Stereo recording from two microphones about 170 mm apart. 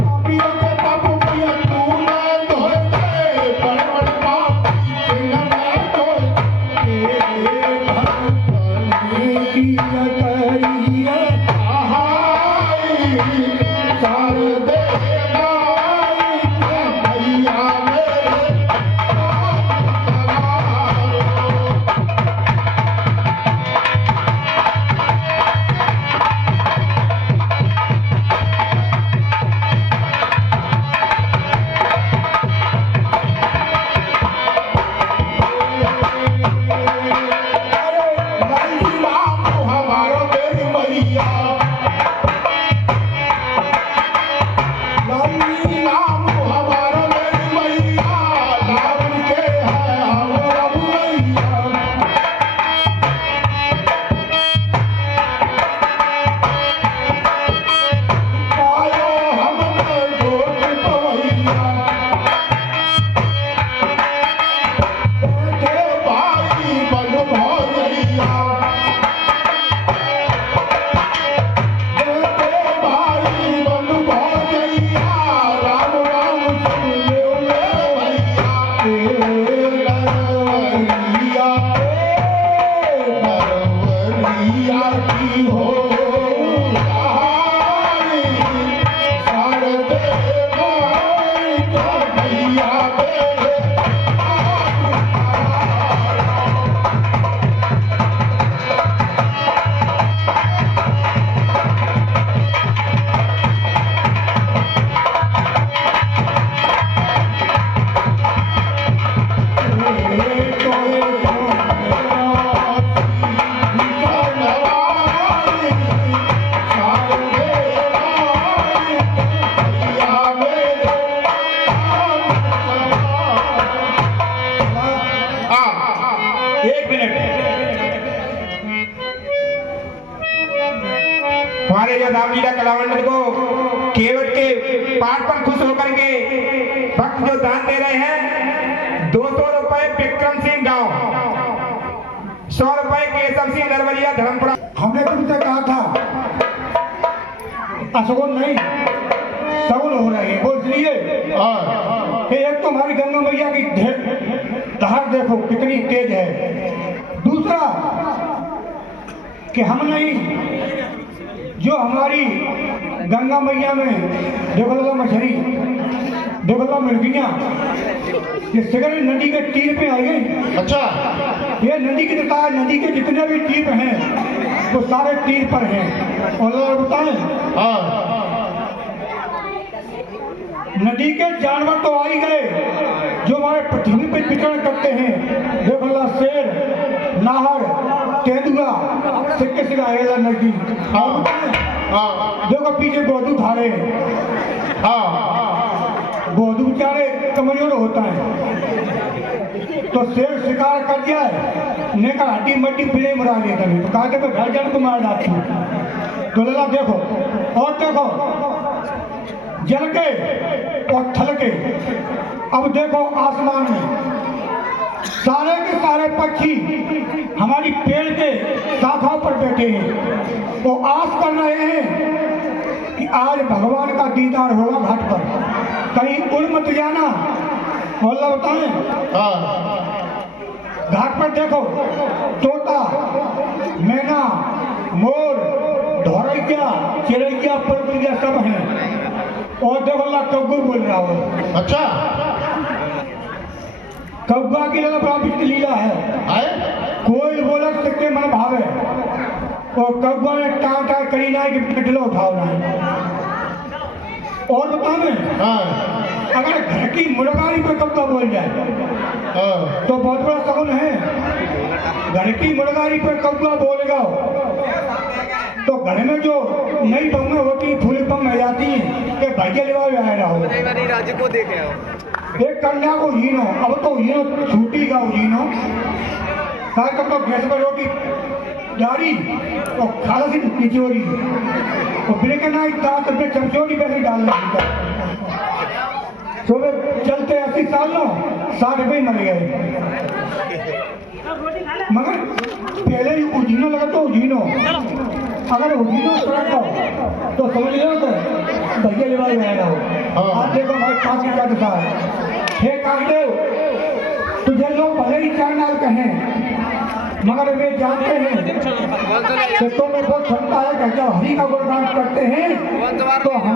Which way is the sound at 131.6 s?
45° right (ahead or behind).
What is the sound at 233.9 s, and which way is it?
A man's voice, 50° right (ahead or behind).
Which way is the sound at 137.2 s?
45° right (ahead or behind).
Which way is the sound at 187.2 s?
45° right (ahead or behind).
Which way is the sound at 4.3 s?
45° right (ahead or behind).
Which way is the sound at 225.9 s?
45° right (ahead or behind).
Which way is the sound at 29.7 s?
45° right (ahead or behind).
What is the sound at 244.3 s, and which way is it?
A man's voice, 45° right (ahead or behind).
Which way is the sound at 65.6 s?
45° right (ahead or behind).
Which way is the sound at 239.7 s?
50° right (ahead or behind).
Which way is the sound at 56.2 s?
45° right (ahead or behind).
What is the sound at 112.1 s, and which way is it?
Music, 45° right (ahead or behind).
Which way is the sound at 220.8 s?
50° right (ahead or behind).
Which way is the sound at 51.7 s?
45° right (ahead or behind).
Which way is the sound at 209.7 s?
45° right (ahead or behind).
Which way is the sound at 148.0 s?
50° right (ahead or behind).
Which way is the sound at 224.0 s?
45° right (ahead or behind).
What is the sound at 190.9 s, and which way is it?
Speech, 45° right (ahead or behind).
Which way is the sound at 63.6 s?
45° right (ahead or behind).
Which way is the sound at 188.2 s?
45° right (ahead or behind).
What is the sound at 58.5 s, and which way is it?
Tabla, 45° right (ahead or behind).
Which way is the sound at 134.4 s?
45° right (ahead or behind).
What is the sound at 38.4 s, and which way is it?
Music, 35° right (ahead or behind).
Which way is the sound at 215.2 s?
50° right (ahead or behind).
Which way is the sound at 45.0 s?
45° right (ahead or behind).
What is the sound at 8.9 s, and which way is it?
Tabla, 45° right (ahead or behind).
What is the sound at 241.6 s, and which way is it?
A man's voice, 50° right (ahead or behind).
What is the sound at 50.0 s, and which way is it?
Tabla, 45° right (ahead or behind).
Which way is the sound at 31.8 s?
45° right (ahead or behind).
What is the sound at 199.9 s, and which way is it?
Speech, 45° right (ahead or behind).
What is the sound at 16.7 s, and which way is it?
Tabla, 45° right (ahead or behind).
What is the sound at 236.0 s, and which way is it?
A man's voice, 50° right (ahead or behind).